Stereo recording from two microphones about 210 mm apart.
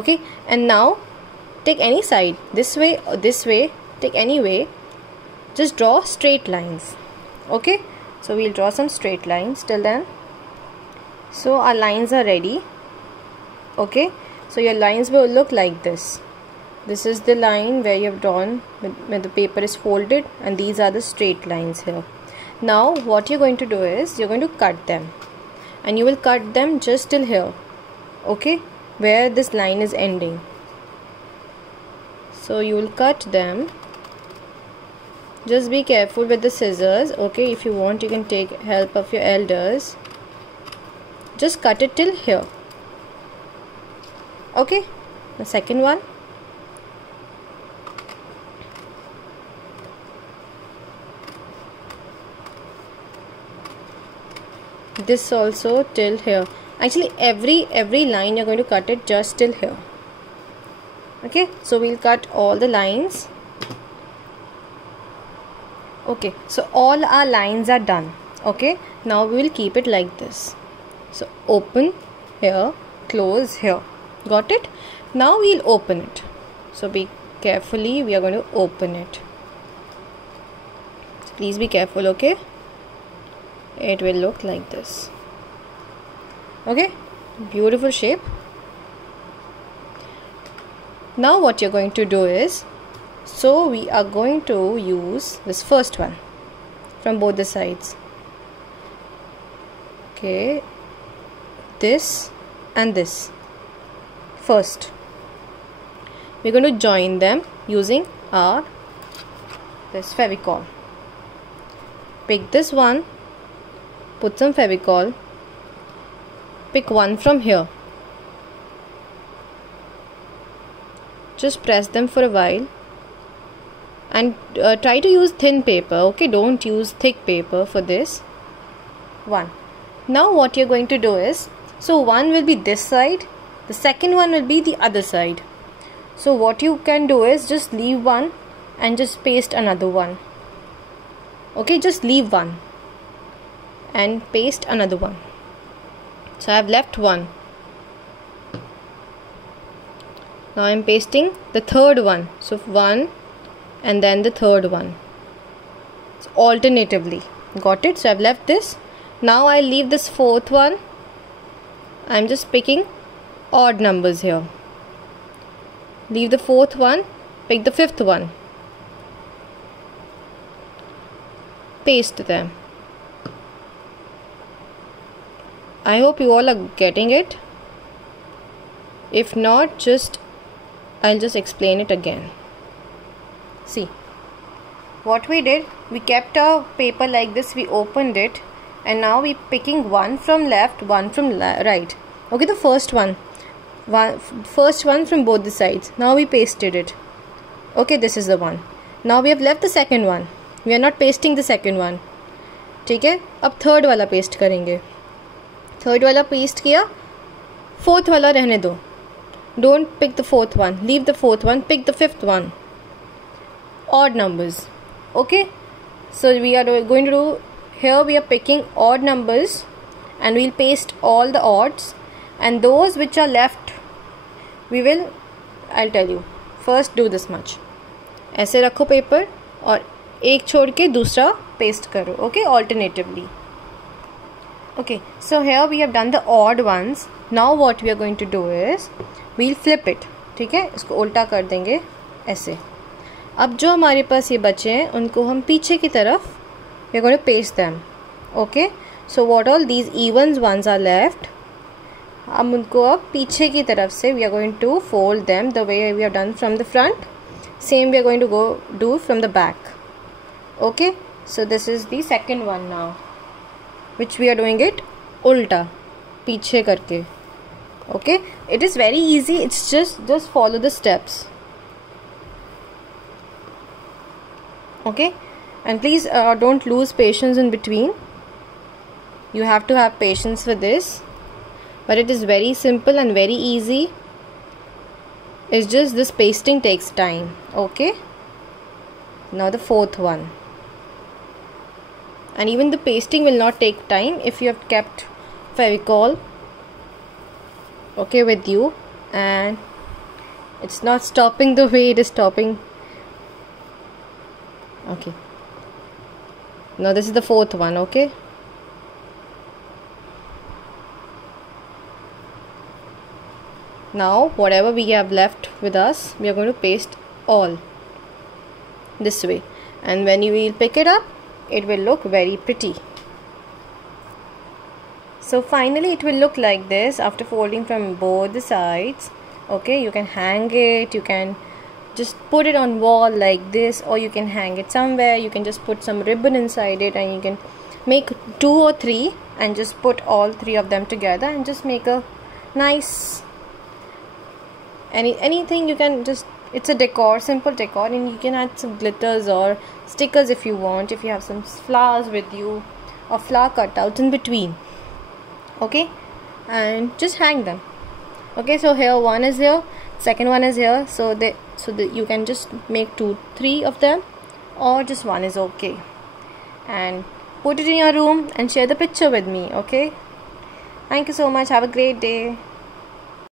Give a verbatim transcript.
Okay, and now take any side, this way or this way, take any way, just draw straight lines. Okay, so we'll draw some straight lines till then. So our lines are ready. Okay, so your lines will look like this. This is the line where you have drawn when the paper is folded, and these are the straight lines here. Now what you're going to do is you're going to cut them, and you will cut them just till here, okay, where this line is ending. So you will cut them. Just be careful with the scissors. Okay, if you want you can take help of your elders. Just cut it till here. Okay, the second one. This also till here. Actually every every line you're going to cut it just till here. Okay, so we'll cut all the lines. Okay, so all our lines are done. Okay, now we will keep it like this. So open here, close here. Got it? Now we'll open it. So be carefully, we are going to open it. So please be careful, okay? It will look like this. Okay, beautiful shape. Now what you're going to do is, so we are going to use this first one from both the sides. Okay, this and this. First we're going to join them using our this Fevicol. Pick this one, put some Fevicol, pick one from here, just press them for a while, and uh, try to use thin paper. Okay, don't use thick paper for this one. Now what you're going to do is, so one will be this side, the second one will be the other side. So what you can do is just leave one and just paste another one. Okay, just leave one and paste another one. So I have left one. Now I am pasting the third one. So one and then the third one. So alternatively. Got it? So I have left this. Now I leave this fourth one. I am just picking odd numbers here. Leave the fourth one, pick the fifth one, paste them. I hope you all are getting it. If not, just I'll just explain it again. See what we did, we kept our paper like this, we opened it, and now we picking one from left, one from right. Okay, the first one One, first one from both the sides. Now we pasted it. Okay, this is the one. Now we have left the second one. We are not pasting the second one. ठीक है, अब third वाला paste करेंगे. Third वाला paste किया, fourth वाला रहने दो, don't pick the fourth one, leave the fourth one, pick the fifth one, odd numbers. Okay, so we are going to do here, we are picking odd numbers and we'll paste all the odds, and those which are left we will, I'll tell you. First do this much, ऐसे रखो paper और एक छोड़ के दूसरा paste करो. Okay, alternatively. Okay, so here we have done the odd ones. Now what we are going to do is we'll flip it. ठीक है, इसको उल्टा कर देंगे ऐसे. अब जो हमारे पास ये बचे हैं उनको हम पीछे की तरफ we are going to paste them. Okay, so what all these evens ones are left, हम उनको अब पीछे की तरफ से we are going to fold them the way we have done from the front. Same we are going to go do from the back. Okay, so this is the second one now, which we are doing it उल्टा पीछे करके. Okay, it is very easy, it's just just follow the steps. Okay, and please uh, don't lose patience in between. You have to have patience for this, but it is very simple and very easy. It's just this pasting takes time. Okay, now the fourth one, and even the pasting will not take time if you have kept Fevicol okay with you, and it's not stopping the way it is stopping. Okay, now this is the fourth one. Okay, now whatever we have left with us, we are going to paste all this way, and when you will pick it up, it will look very pretty. So finally it will look like this after folding from both the sides. Okay, you can hang it, you can just put it on wall like this, or you can hang it somewhere. You can just put some ribbon inside it, and you can make two or three and just put all three of them together and just make a nice any anything. You can just, it's a decor, simple decor, and you can add some glitters or stickers if you want, if you have some flowers with you or flower cutouts in between. Okay, and just hang them. Okay, so here one is here, second one is here, so they so that you can just make two three of them, or just one is okay, and put it in your room and share the picture with me. Okay, thank you so much, have a great day.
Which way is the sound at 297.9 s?
20° left (ahead or behind).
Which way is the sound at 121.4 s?
30° left (ahead or behind).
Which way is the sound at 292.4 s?
30° left (ahead or behind).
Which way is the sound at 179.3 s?
30° left (ahead or behind).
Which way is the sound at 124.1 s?
30° left (ahead or behind).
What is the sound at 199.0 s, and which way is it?
A woman's voice, 20° left (ahead or behind).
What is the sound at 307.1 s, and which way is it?
Speech, 25° left (ahead or behind).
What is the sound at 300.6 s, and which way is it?
A woman's voice, 25° left (ahead or behind).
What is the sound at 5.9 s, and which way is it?
A woman's voice, 25° left (ahead or behind).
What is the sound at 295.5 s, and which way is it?
A woman's voice, 25° left (ahead or behind).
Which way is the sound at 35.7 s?
25° left (ahead or behind).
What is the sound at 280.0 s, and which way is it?
A woman's voice, 20° left (ahead or behind).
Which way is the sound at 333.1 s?
10° left (ahead or behind).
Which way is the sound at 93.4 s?
25° left (ahead or behind).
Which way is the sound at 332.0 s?
30° left (ahead or behind).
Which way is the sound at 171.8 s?
30° left (ahead or behind).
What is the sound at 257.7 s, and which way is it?
Speech, 20° left (ahead or behind).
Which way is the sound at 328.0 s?
15° right (ahead or behind).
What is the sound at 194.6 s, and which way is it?
A woman's voice, 20° left (ahead or behind).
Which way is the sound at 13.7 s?
10° left (ahead or behind).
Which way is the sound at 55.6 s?
25° left (ahead or behind).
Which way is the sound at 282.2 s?
25° left (ahead or behind).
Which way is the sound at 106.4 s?
30° left (ahead or behind).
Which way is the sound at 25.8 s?
25° left (ahead or behind).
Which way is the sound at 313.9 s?
25° left (ahead or behind).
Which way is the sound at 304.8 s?
25° left (ahead or behind).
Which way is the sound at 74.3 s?
25° left (ahead or behind).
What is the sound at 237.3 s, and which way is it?
Speech, 20° left (ahead or behind).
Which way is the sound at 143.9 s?
25° left (ahead or behind).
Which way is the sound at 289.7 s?
20° left (ahead or behind).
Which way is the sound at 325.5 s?
15° left (ahead or behind).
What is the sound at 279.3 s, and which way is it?
A woman's voice, 15° left (ahead or behind).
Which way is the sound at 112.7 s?
25° left (ahead or behind).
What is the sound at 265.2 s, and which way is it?
A woman's voice, 25° left (ahead or behind).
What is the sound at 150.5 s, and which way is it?
A woman's voice, 30° left (ahead or behind).